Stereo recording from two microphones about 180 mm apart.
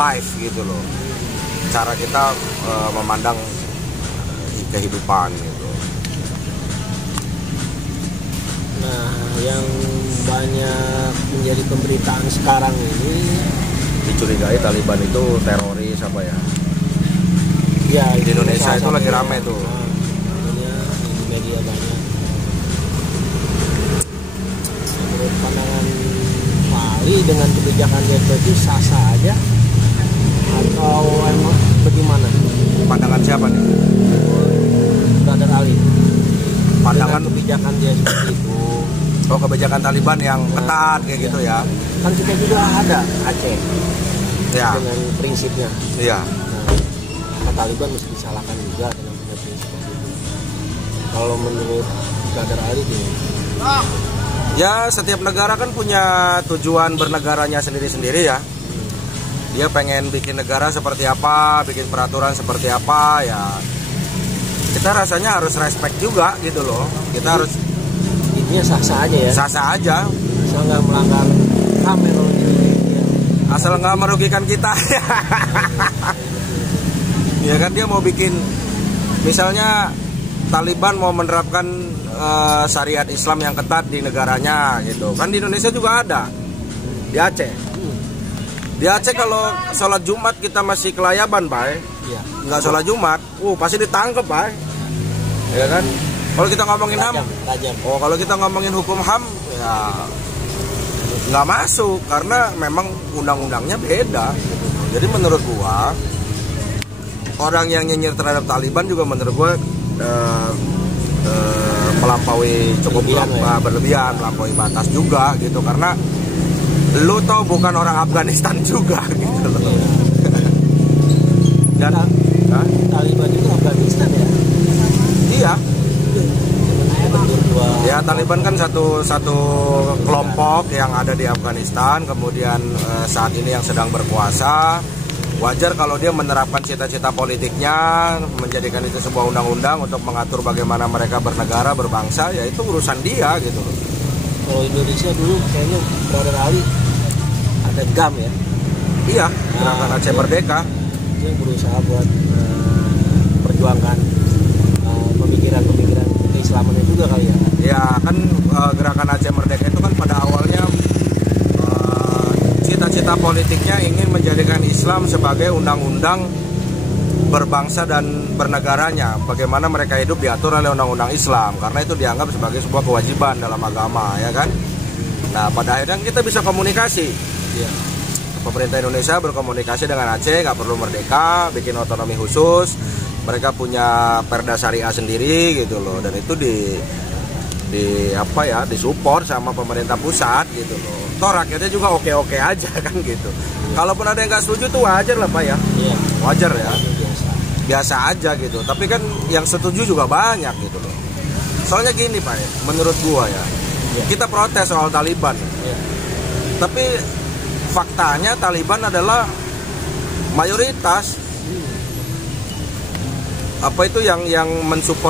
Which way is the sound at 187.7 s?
10° left (ahead or behind).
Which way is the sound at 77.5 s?
15° left (ahead or behind).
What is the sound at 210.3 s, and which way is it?
Speech, 10° left (ahead or behind).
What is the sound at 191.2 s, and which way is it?
Speech, 15° left (ahead or behind).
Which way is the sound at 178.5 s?
15° left (ahead or behind).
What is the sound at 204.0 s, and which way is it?
Speech, 15° left (ahead or behind).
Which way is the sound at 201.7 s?
15° left (ahead or behind).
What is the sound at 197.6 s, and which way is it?
Speech, 15° left (ahead or behind).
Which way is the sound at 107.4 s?
15° left (ahead or behind).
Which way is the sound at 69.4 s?
15° left (ahead or behind).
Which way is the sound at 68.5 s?
20° right (ahead or behind).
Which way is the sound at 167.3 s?
15° left (ahead or behind).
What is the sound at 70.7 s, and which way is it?
Speech, 20° right (ahead or behind).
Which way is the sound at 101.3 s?
15° left (ahead or behind).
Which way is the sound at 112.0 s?
10° left (ahead or behind).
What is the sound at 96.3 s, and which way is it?
Speech, 15° left (ahead or behind).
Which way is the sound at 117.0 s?
15° left (ahead or behind).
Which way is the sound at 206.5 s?
15° left (ahead or behind).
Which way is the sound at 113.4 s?
10° left (ahead or behind).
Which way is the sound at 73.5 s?
15° left (ahead or behind).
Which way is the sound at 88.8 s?
15° left (ahead or behind).